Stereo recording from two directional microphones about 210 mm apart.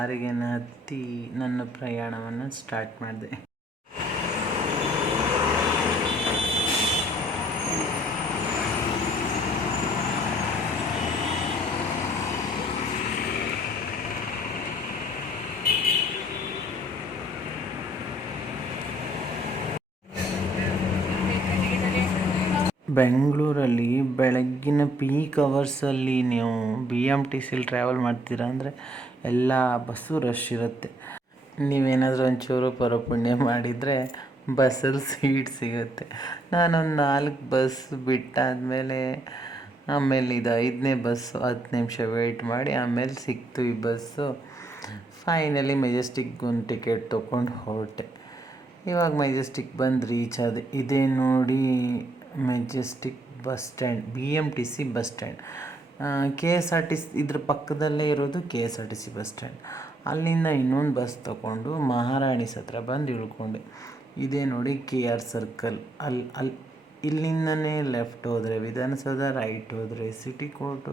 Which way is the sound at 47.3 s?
20° left (ahead or behind).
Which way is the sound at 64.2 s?
15° left (ahead or behind).